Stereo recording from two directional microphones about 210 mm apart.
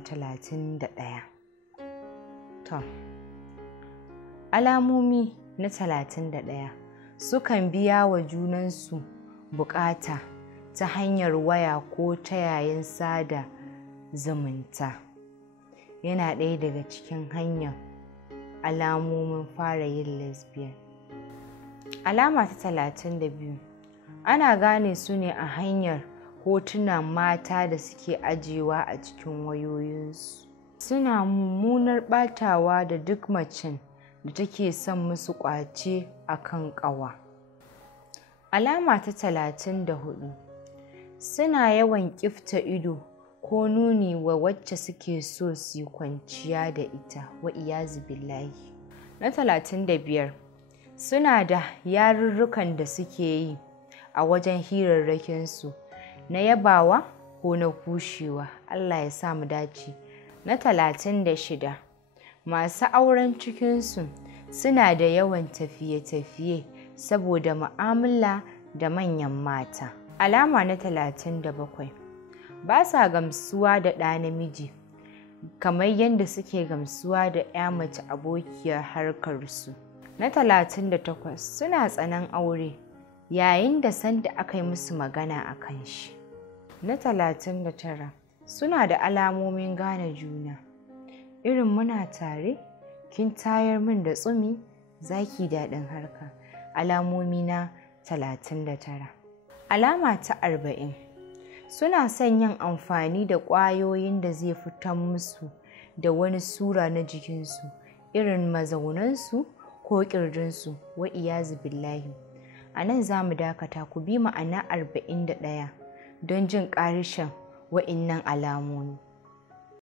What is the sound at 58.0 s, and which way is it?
A woman's voice, 10° left (ahead or behind).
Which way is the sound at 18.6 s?
15° left (ahead or behind).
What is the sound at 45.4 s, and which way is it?
A woman's voice, 20° left (ahead or behind).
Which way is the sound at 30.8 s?
15° left (ahead or behind).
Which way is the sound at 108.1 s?
10° left (ahead or behind).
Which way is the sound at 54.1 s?
15° left (ahead or behind).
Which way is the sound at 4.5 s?
15° left (ahead or behind).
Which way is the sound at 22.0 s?
15° left (ahead or behind).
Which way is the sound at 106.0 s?
15° left (ahead or behind).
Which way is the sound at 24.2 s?
15° left (ahead or behind).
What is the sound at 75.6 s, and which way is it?
A woman's voice, 15° left (ahead or behind).